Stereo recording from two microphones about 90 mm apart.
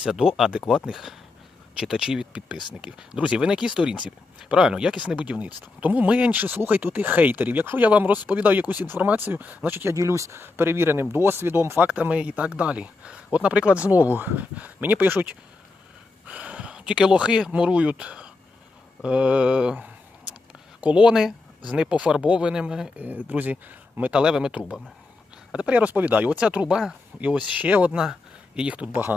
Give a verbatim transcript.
До адекватних читачів і підписників. Друзі, ви на якій сторінці? Правильно, якісне будівництво. Тому менше слухайте тих хейтерів. Якщо я вам розповідаю якусь інформацію, значить я ділюсь перевіреним досвідом, фактами і так далі. От, наприклад, знову, мені пишуть, тільки лохи мурують е- колони з непофарбованими, е- друзі, металевими трубами. А тепер я розповідаю, оця труба і ось ще одна, і їх тут багато.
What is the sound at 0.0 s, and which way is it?
Speech, 5° right (ahead or behind).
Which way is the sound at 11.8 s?
15° right (ahead or behind).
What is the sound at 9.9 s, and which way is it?
Speech, 35° right (ahead or behind).